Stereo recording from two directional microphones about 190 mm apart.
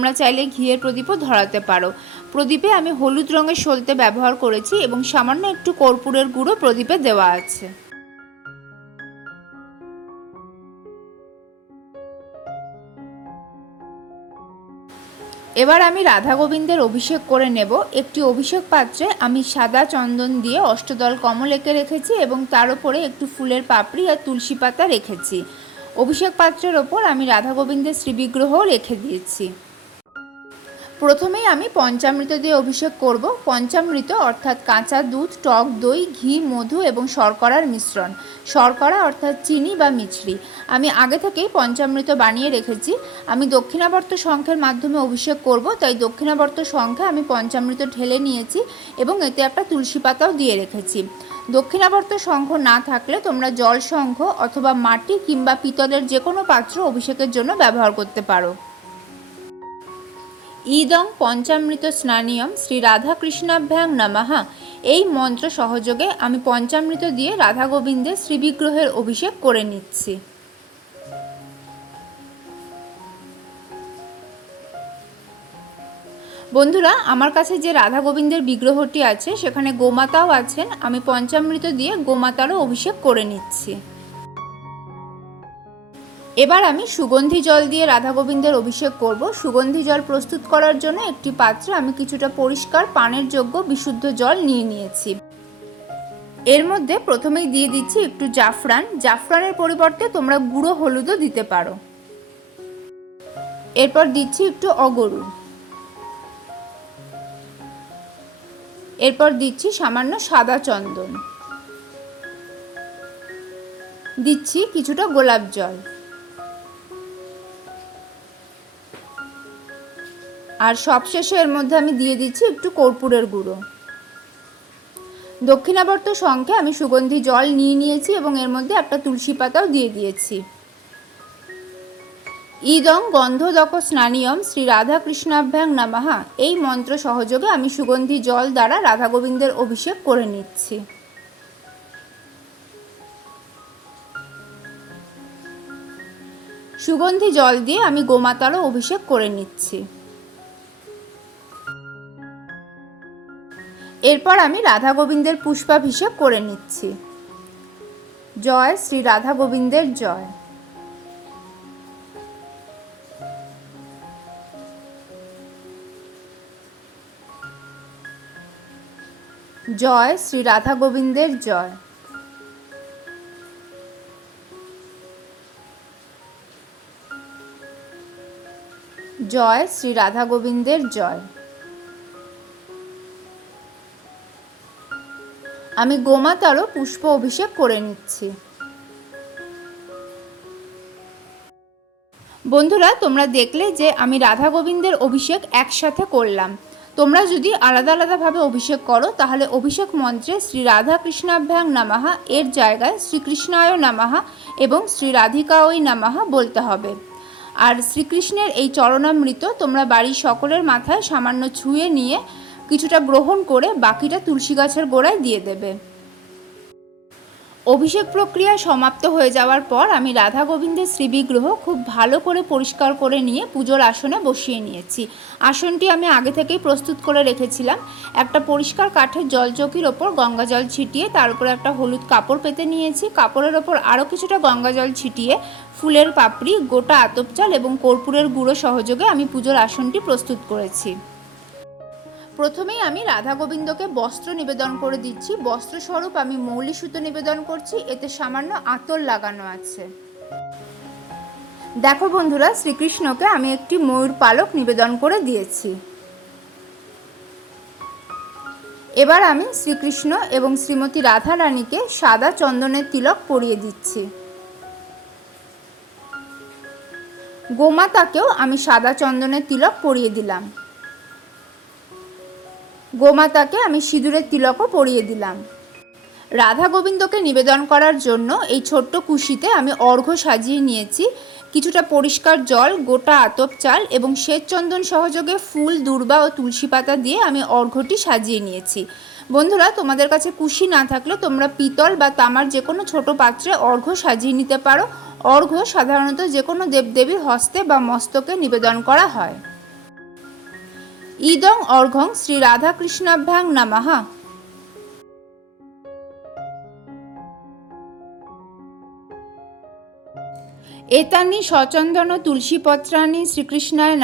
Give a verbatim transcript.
তোমরা চাইলে ঘিয়ের প্রদীপও ধরাতে পারো। প্রদীপে আমি হলুদ রঙের সলতে ব্যবহার করেছি এবং সামান্য একটু কর্পূরের গুঁড়ো প্রদীপে দেওয়া আছে। এবার আমি রাধা গোবিন্দের অভিষেক করে নেব। একটি অভিষেক পাত্রে আমি সাদা চন্দন দিয়ে অষ্টদল কমল এঁকে রেখেছি এবং তার উপরে একটু ফুলের পাপড়ি আর তুলসী পাতা রেখেছি। অভিষেক পাত্রের ওপর আমি রাধা গোবিন্দের শ্রীবিগ্রহও রেখে দিয়েছি। প্রথমেই আমি পঞ্চামৃত দিয়ে অভিষেক করব। পঞ্চামৃত অর্থাৎ কাঁচা দুধ, টক দই, ঘি, মধু এবং শর্করার মিশ্রণ। শর্করা অর্থাৎ চিনি বা মিছরি। আমি আগে থেকেই পঞ্চামৃত বানিয়ে রেখেছি। আমি দক্ষিণাবর্ত শঙ্খের মাধ্যমে অভিষেক করব, তাই দক্ষিণাবর্ত শঙ্খে আমি পঞ্চামৃত ঢেলে নিয়েছি এবং এতে একটা তুলসী পাতাও দিয়ে রেখেছি। দক্ষিণাবর্ত শঙ্খ না থাকলে তোমরা জল শঙ্খ অথবা মাটি কিংবা পিতলের যে কোনো পাত্র অভিষেকের জন্য ব্যবহার করতে পারো। ইদং পঞ্চামৃত স্নানিয়ম শ্রী রাধাকৃষ্ণাভ্যাং নমঃ এই মন্ত্র সহযোগে আমি পঞ্চামৃত দিয়ে রাধা গোবিন্দের শ্রীবিগ্রহের অভিষেক করে নিচ্ছি। বন্ধুরা, আমার কাছে যে রাধা গোবিন্দের বিগ্রহটি আছে সেখানে গোমাতাও আছেন। আমি পঞ্চামৃত দিয়ে গোমাতারও অভিষেক করে নিচ্ছি। এবার আমি সুগন্ধি জল দিয়ে রাধা গোবিন্দের অভিষেক করব। সুগন্ধি জল প্রস্তুত করার জন্য একটি পাত্রে আমি কিছুটা পরিষ্কার পানের যোগ্য বিশুদ্ধ জল নিয়ে নিয়েছি। এর মধ্যে প্রথমেই দিয়ে দিচ্ছি একটু জাফরান। জাফরানের পরিবর্তে তোমরা গুঁড়ো হলুদও দিতে পারো। এরপর দিচ্ছি একটু অগরু। এরপর দিচ্ছি সামান্য সাদা চন্দন। দিচ্ছি কিছুটা গোলাপ জল আর সবশেষে এর মধ্যে আমি দিয়ে দিচ্ছি একটু কর্পূরের গুঁড়ো। দক্ষিণাবর্ত শঙ্খে আমি সুগন্ধি জল নিয়ে নিয়েছি এবং এর মধ্যে একটা তুলসী পাতাও দিয়ে দিয়েছি। ইদং গন্ধোদক স্নানিয়ম শ্রী রাধাকৃষ্ণাভ্যাং নমঃ এই মন্ত্র সহযোগে আমি সুগন্ধি জল দ্বারা রাধা গোবিন্দের অভিষেক করে নিচ্ছি। সুগন্ধি জল দিয়ে আমি গোমাতারও অভিষেক করে নিচ্ছি। এরপর আমি রাধা গোবিন্দের পুষ্পাভিষেক করে নিচ্ছি। জয় শ্রী রাধা গোবিন্দের জয়। জয় শ্রী রাধা গোবিন্দের জয়। জয় শ্রী রাধা গোবিন্দের জয়। আমি গোমাতারও পুষ্প অভিষেক করে নিচ্ছি। বন্ধুরা, তোমরা দেখলে যে আমি রাধা গোবিন্দের অভিষেক একসাথে করলাম। তোমরা যদি আলাদা আলাদাভাবে অভিষেক করো তাহলে অভিষেক মন্ত্রে শ্রী রাধা কৃষ্ণাভ্যাং নমঃ এর জায়গায় শ্রীকৃষ্ণায় নমঃ এবং শ্রী রাধিকায় নমঃ বলতে হবে। আর শ্রীকৃষ্ণের এই চরণামৃত তোমরা বাড়ির সকলের মাথায় সামান্য ছুঁয়ে নিয়ে কিছুটা গ্রহণ করে বাকিটা তুলসী গাছের গোড়ায় দিয়ে দেবে। অভিষেক প্রক্রিয়া সমাপ্ত হয়ে যাওয়ার পর আমি রাধা গোবিন্দের শ্রীবিগ্রহ খুব ভালো করে পরিষ্কার করে নিয়ে পুজোর আসনে বসিয়ে নিয়েছি। আসনটি আমি আগে থেকেই প্রস্তুত করে রেখেছিলাম। একটা পরিষ্কার কাঠের জলচৌকির ওপর গঙ্গা জল ছিটিয়ে তার উপরে একটা হলুদ কাপড় পেতে নিয়েছি। কাপড়ের ওপর আরও কিছুটা গঙ্গা জল ছিটিয়ে ফুলের পাপড়ি, গোটা আতপ চাল এবং কর্পূরের গুঁড়ো সহযোগে আমি পুজোর আসনটি প্রস্তুত করেছি। প্রথমেই আমি রাধা গোবিন্দকে বস্ত্র নিবেদন করে দিচ্ছি। বস্ত্রস্বরূপ আমি মৌলি সুতো নিবেদন করছি, এতে সামান্য আতর লাগানো আছে। দেখো বন্ধুরা, শ্রীকৃষ্ণকে আমি একটি ময়ূর পালক নিবেদন করে দিয়েছি। এবার আমি শ্রীকৃষ্ণ এবং শ্রীমতী রাধা রানীকে সাদা চন্দনের তিলক পরিয়ে দিচ্ছি। গোমাতাকেও আমি সাদা চন্দনের তিলক পরিয়ে দিলাম। গোমাতাকে আমি সিঁদুরের তিলকও পরিয়ে দিলাম। রাধা গোবিন্দকে নিবেদন করার জন্য এই ছোট্ট কুশিতে আমি অর্ঘ্য সাজিয়ে নিয়েছি। কিছুটা পরিষ্কার জল, গোটা আতপ চাল এবং শ্বেত চন্দন সহযোগে ফুল, দূর্বা ও তুলসী পাতা দিয়ে আমি অর্ঘ্যটি সাজিয়ে নিয়েছি। বন্ধুরা, তোমাদের কাছে কুশি না থাকলে তোমরা পিতল বা তামার যে কোনো ছোটো পাত্রে অর্ঘ্য সাজিয়ে নিতে পারো। অর্ঘ্য সাধারণত যে কোনো দেবদেবীর হস্তে বা মস্তকে নিবেদন করা হয়। ইদং অর্ঘ্যং শ্রী রাধা কৃষ্ণাভ্যাং নমঃ। এতানি সচন্দন তুলসী পত্রানি শ্রীকৃষ্ণায়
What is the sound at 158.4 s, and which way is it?
A woman's voice, 15° right (ahead or behind).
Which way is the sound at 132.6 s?
20° right (ahead or behind).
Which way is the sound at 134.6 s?
25° right (ahead or behind).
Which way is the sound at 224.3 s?
30° right (ahead or behind).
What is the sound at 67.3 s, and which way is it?
A woman's voice, 25° right (ahead or behind).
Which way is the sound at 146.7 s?
20° right (ahead or behind).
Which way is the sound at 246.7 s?
20° right (ahead or behind).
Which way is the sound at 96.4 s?
25° right (ahead or behind).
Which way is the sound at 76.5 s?
25° right (ahead or behind).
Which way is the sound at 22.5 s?
30° right (ahead or behind).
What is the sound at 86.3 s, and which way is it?
A woman's voice, 30° right (ahead or behind).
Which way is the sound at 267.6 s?
15° right (ahead or behind).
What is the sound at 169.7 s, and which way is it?
A woman's voice, 20° right (ahead or behind).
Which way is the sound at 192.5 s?
30° right (ahead or behind).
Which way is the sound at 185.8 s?
20° right (ahead or behind).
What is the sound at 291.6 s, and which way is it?
A woman's voice, 20° right (ahead or behind).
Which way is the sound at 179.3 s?
15° right (ahead or behind).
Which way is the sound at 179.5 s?
20° right (ahead or behind).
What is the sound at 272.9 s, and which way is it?
A woman's voice, 15° right (ahead or behind).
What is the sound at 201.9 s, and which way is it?
A woman's voice, 30° right (ahead or behind).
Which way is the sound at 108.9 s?
25° right (ahead or behind).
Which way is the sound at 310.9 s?
35° right (ahead or behind).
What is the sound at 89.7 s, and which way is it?
A woman's voice, 15° right (ahead or behind).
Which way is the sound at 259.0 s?
20° right (ahead or behind).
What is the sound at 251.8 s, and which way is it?
A woman's voice, 15° right (ahead or behind).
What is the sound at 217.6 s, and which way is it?
A woman's voice, 30° right (ahead or behind).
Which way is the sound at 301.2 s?
20° right (ahead or behind).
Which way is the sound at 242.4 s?
25° right (ahead or behind).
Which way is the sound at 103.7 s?
20° right (ahead or behind).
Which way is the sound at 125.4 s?
20° right (ahead or behind).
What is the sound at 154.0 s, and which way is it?
A woman's voice, 20° right (ahead or behind).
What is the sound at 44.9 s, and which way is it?
A woman's voice, 25° right (ahead or behind).